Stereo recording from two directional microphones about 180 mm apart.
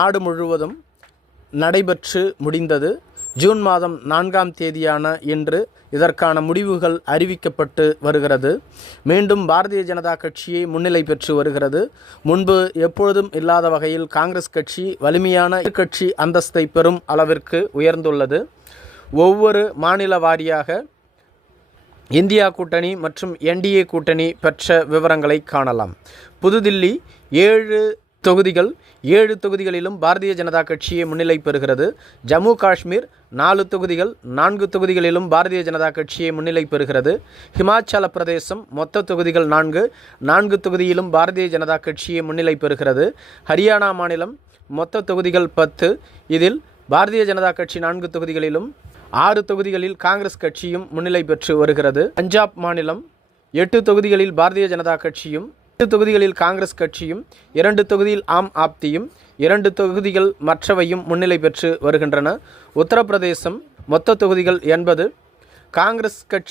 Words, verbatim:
நாடு முழுவதும் நடைபெற்று முடிந்தது. ஜூன் மாதம் நான்காம் தேதியான இன்று இதற்கான முடிவுகள் அறிவிக்கப்பட்டு வருகிறது. மீண்டும் பாரதிய ஜனதா கட்சியை முன்னிலை பெற்று வருகிறது. முன்பு எப்பொழுதும் இல்லாத வகையில் காங்கிரஸ் கட்சி வலிமையான கட்சி அந்தஸ்தை பெறும் அளவிற்கு உயர்ந்துள்ளது. ஒவ்வொரு மாநில வாரியாக இந்தியா கூட்டணி மற்றும் என்டிஏ கூட்டணி பெற்ற விவரங்களை காணலாம். புதுதில்லி ஏழு தொகுதிகள் ஏழு தொகுதிகளிலும் பாரதிய ஜனதா கட்சியை முன்னிலை பெறுகிறது. ஜம்மு காஷ்மீர் நாலு தொகுதிகள் நான்கு தொகுதிகளிலும் பாரதிய ஜனதா கட்சியை முன்னிலை பெறுகிறது. ஹிமாச்சல பிரதேசம் மொத்த தொகுதிகள் நான்கு நான்கு தொகுதியிலும் பாரதிய ஜனதா கட்சியை முன்னிலை பெறுகிறது. ஹரியானா மாநிலம் மொத்த தொகுதிகள் பத்து, இதில் பாரதிய ஜனதா கட்சி நான்கு தொகுதிகளிலும் ஆறு தொகுதிகளில் காங்கிரஸ் கட்சியும் முன்னிலை பெற்று வருகிறது. பஞ்சாப் மாநிலம் எட்டு தொகுதிகளில் பாரதிய ஜனதா கட்சியும் எட்டு தொகுதிகளில் காங்கிரஸ் கட்சியும் இரண்டு தொகுதியில் ஆம் ஆத்மியும் இரண்டு தொகுதிகள் மற்றவையும் முன்னிலை பெற்று வருகின்றன. உத்தரப்பிரதேசம் மொத்த தொகுதிகள் எண்பது, காங்கிரஸ் கட்சி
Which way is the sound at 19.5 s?
10° left (ahead or behind).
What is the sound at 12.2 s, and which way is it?
Speech, 40° left (ahead or behind).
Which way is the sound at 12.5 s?
25° left (ahead or behind).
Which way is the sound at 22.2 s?
Centre (ahead or behind).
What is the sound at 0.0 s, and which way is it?
Speech, 25° left (ahead or behind).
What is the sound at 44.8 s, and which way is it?
A man's voice, 5° right (ahead or behind).